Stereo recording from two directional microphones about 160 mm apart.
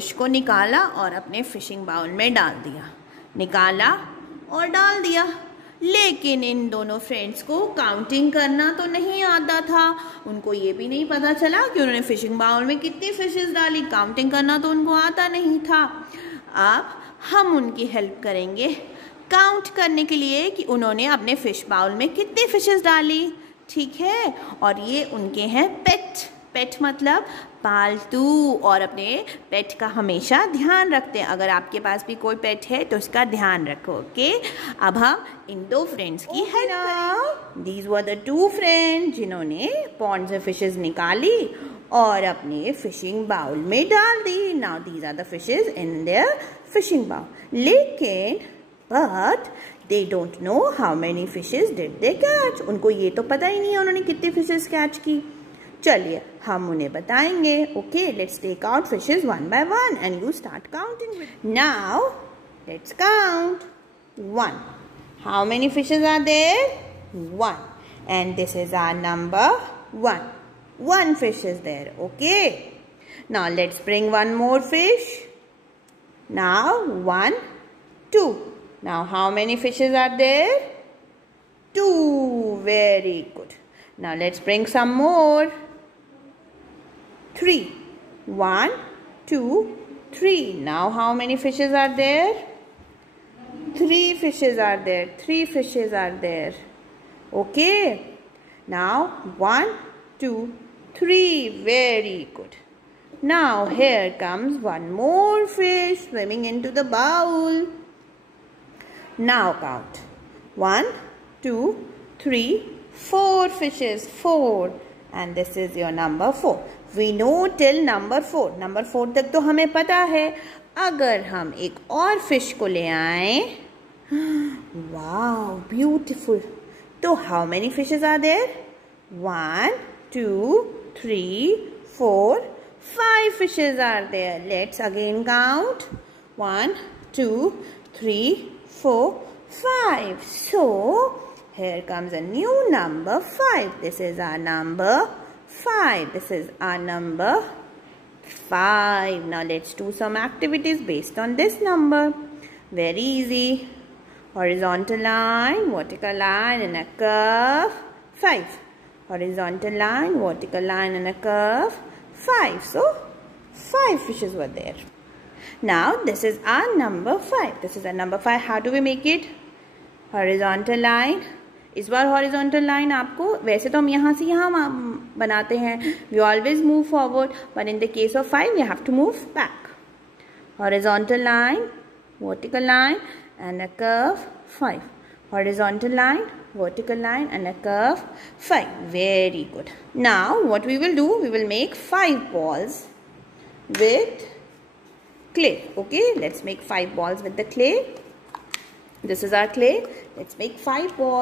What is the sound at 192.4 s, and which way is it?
A woman's voice, 10° left (ahead or behind).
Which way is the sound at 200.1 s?
20° left (ahead or behind).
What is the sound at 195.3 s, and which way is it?
A woman's voice, 10° left (ahead or behind).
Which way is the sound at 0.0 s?
65° left (ahead or behind).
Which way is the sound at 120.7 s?
10° left (ahead or behind).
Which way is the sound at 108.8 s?
15° right (ahead or behind).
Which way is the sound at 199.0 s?
5° left (ahead or behind).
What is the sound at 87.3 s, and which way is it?
A woman's voice, 15° right (ahead or behind).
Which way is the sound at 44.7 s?
15° right (ahead or behind).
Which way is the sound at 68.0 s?
15° right (ahead or behind).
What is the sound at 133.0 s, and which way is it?
A woman's voice, 10° right (ahead or behind).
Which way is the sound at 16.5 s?
90° left.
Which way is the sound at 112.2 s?
10° right (ahead or behind).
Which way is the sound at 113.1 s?
5° left (ahead or behind).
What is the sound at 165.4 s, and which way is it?
A woman's voice, centre (ahead or behind).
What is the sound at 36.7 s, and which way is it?
A woman's voice, 15° right (ahead or behind).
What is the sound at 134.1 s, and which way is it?
Speech, 15° right (ahead or behind).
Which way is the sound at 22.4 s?
90° left.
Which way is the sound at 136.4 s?
35° right (ahead or behind).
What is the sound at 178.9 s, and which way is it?
A woman's voice, 10° right (ahead or behind).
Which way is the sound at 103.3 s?
10° right (ahead or behind).